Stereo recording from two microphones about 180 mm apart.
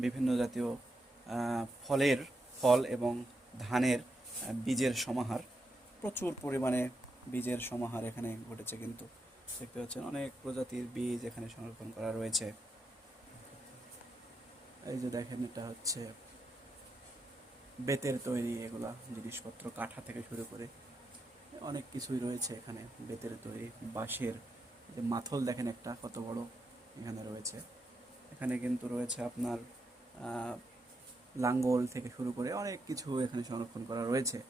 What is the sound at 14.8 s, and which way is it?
Speech, 20° right (ahead or behind).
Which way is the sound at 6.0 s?
10° left (ahead or behind).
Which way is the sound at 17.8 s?
15° right (ahead or behind).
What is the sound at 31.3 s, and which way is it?
Speech, 15° right (ahead or behind).